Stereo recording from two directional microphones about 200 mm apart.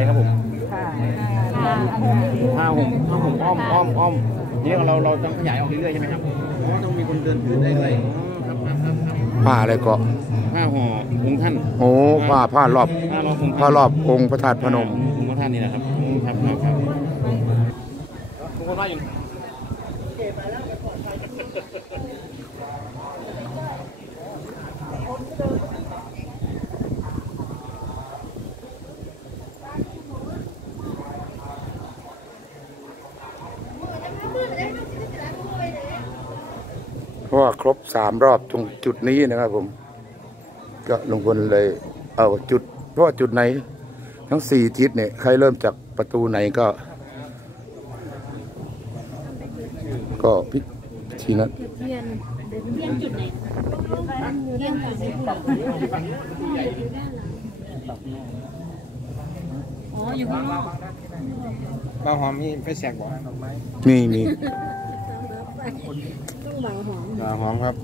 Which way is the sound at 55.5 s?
10° left (ahead or behind).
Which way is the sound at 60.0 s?
60° right (ahead or behind).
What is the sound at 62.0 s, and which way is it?
Speech, 40° left (ahead or behind).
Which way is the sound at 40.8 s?
20° right (ahead or behind).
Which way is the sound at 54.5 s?
40° right (ahead or behind).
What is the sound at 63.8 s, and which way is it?
Speech, centre (ahead or behind).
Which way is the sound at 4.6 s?
40° right (ahead or behind).